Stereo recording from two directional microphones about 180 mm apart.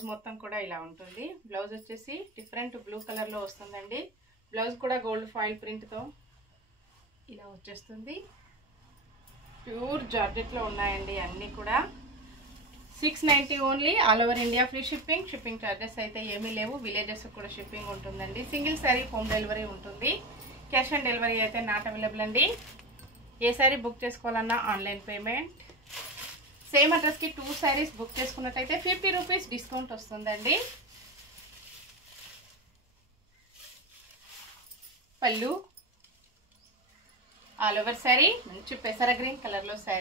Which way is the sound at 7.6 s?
10° right (ahead or behind).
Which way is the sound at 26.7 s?
15° right (ahead or behind).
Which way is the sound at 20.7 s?
10° right (ahead or behind).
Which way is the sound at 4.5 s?
20° right (ahead or behind).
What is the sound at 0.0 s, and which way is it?
Speech, 10° right (ahead or behind).